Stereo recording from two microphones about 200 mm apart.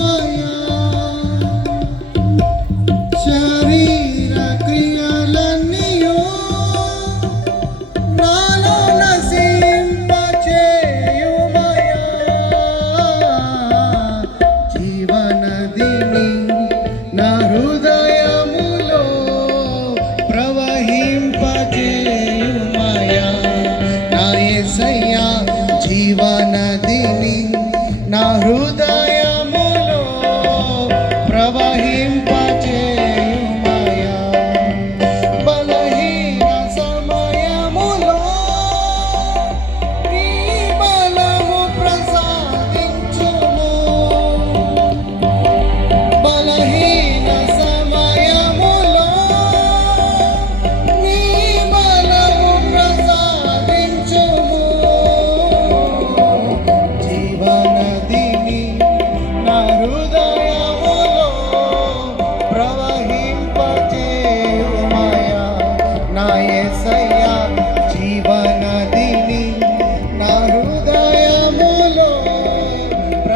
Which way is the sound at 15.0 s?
75° left (ahead or behind).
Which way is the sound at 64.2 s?
30° right (ahead or behind).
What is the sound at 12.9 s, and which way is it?
Music, 80° left.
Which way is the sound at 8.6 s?
50° left (ahead or behind).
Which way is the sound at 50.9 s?
50° right (ahead or behind).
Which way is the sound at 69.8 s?
45° right (ahead or behind).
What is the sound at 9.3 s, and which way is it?
Music, 75° left (ahead or behind).